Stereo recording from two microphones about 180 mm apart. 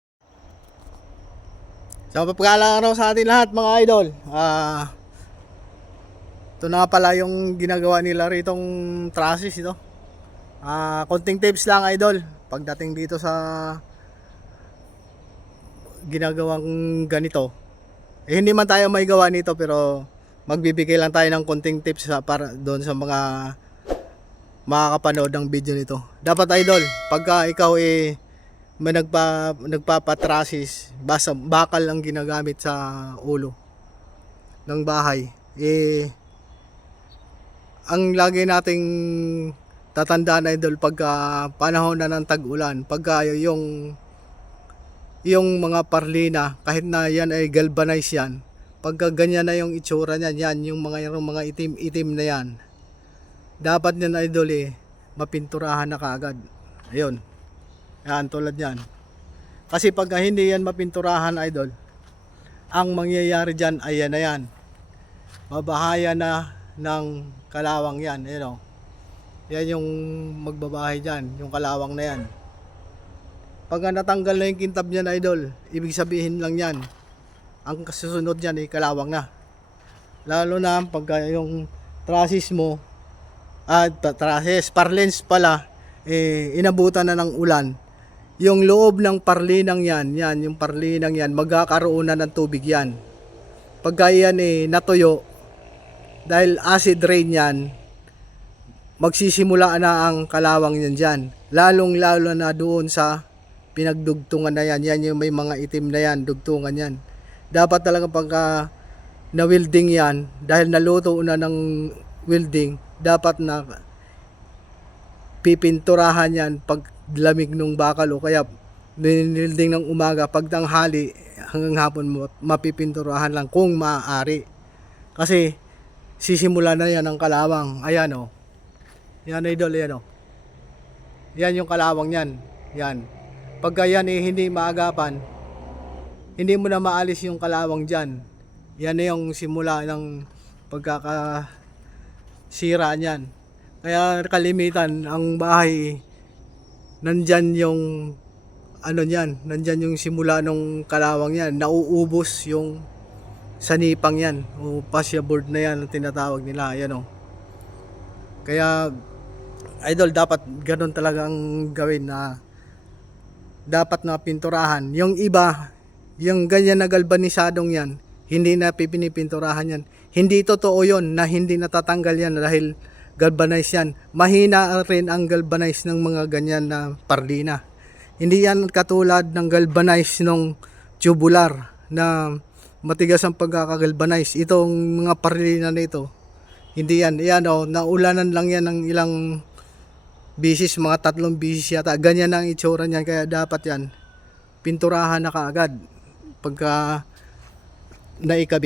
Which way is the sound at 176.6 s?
5° right (ahead or behind).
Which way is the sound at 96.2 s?
10° right (ahead or behind).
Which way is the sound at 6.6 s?
20° right (ahead or behind).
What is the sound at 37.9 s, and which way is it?
Speech, 5° right (ahead or behind).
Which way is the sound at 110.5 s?
10° right (ahead or behind).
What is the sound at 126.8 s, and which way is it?
A man's voice, 25° right (ahead or behind).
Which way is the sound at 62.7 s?
10° right (ahead or behind).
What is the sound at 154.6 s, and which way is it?
Speech, 5° right (ahead or behind).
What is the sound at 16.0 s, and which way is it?
Speech, 10° right (ahead or behind).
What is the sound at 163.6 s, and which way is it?
A man's voice, 10° right (ahead or behind).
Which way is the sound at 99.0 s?
10° right (ahead or behind).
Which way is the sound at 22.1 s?
5° right (ahead or behind).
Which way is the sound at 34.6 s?
15° right (ahead or behind).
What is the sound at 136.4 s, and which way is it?
A man's voice, 10° left (ahead or behind).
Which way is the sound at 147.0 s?
5° right (ahead or behind).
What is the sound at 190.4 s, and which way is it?
A man's voice, 5° right (ahead or behind).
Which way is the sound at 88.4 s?
15° right (ahead or behind).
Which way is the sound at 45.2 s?
5° right (ahead or behind).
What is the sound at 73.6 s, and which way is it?
A man's voice, centre (ahead or behind).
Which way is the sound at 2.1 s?
Centre (ahead or behind).